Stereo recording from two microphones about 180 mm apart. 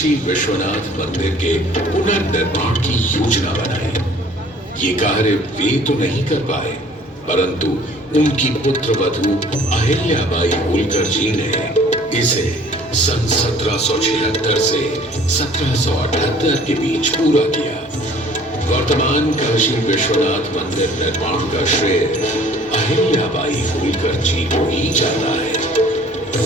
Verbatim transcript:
विश्वनाथ मंदिर के पुनर्निर्माण की योजना बनाई। ये कार्य वे तो नहीं कर पाए, परंतु उनकी पुत्रवधू अहिल्याबाई होलकर जी ने इसे सन सत्रह सौ छिहत्तर से सत्रह सौ अठहत्तर के बीच पूरा किया। वर्तमान काशी विश्वनाथ मंदिर निर्माण का श्रेय अहिल्याबाई होलकर जी को ही जाता है।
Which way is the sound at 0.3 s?
45° left (ahead or behind).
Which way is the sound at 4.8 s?
45° left (ahead or behind).